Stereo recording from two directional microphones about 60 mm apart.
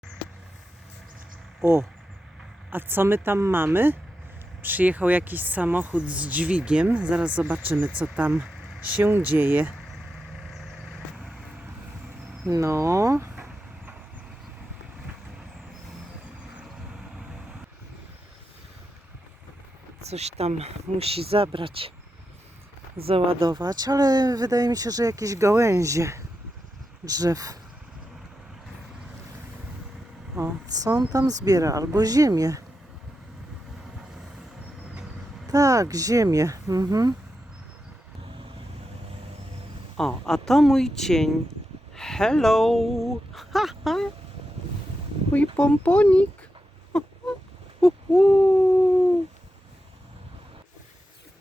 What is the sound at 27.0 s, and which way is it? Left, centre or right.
Speech, right.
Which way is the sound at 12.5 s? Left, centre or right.
Right.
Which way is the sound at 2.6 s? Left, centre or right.
Right.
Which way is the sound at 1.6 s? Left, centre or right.
Right.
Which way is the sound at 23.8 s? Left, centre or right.
Right.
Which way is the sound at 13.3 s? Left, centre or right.
Right.